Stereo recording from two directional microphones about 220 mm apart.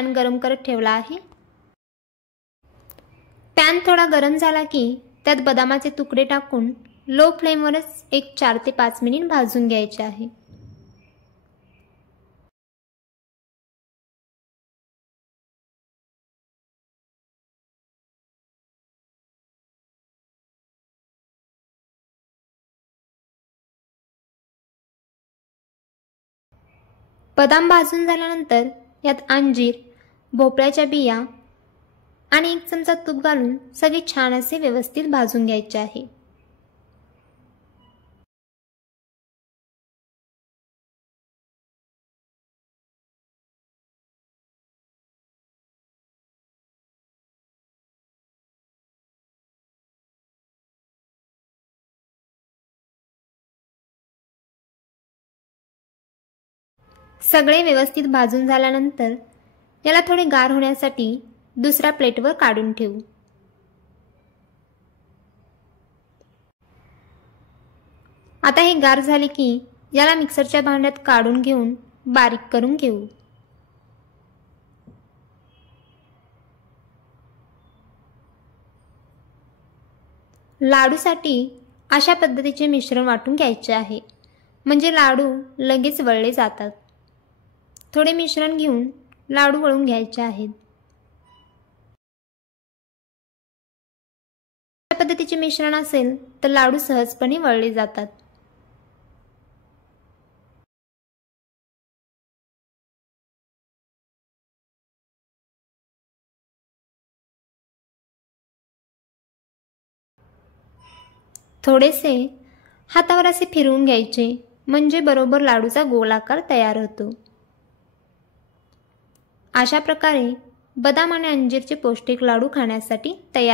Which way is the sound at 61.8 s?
50° left (ahead or behind).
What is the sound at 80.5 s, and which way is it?
A woman's voice, 50° left (ahead or behind).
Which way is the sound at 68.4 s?
50° left (ahead or behind).